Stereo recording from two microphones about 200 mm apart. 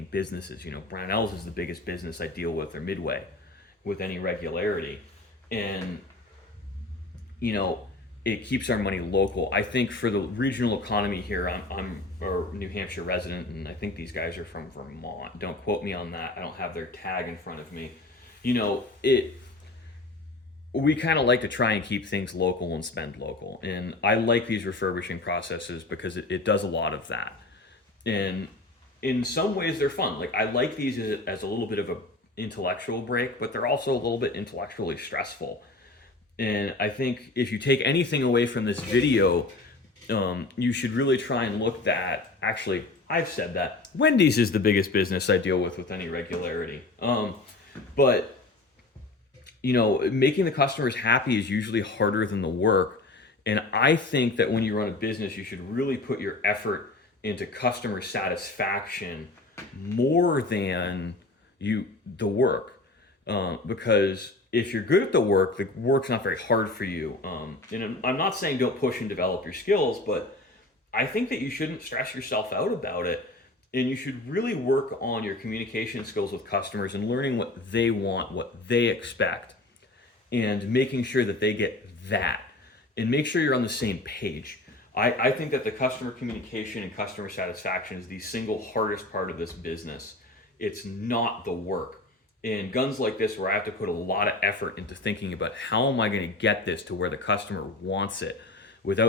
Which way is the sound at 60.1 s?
60° left (ahead or behind).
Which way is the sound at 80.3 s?
60° left (ahead or behind).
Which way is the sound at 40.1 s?
50° left (ahead or behind).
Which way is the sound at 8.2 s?
60° left (ahead or behind).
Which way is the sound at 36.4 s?
50° left (ahead or behind).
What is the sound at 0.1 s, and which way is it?
Speech, 55° left (ahead or behind).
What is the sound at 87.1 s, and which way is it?
Speech, 45° left (ahead or behind).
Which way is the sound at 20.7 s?
65° left (ahead or behind).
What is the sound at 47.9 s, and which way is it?
Speech, 50° left (ahead or behind).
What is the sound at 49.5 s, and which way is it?
Speech, 55° left (ahead or behind).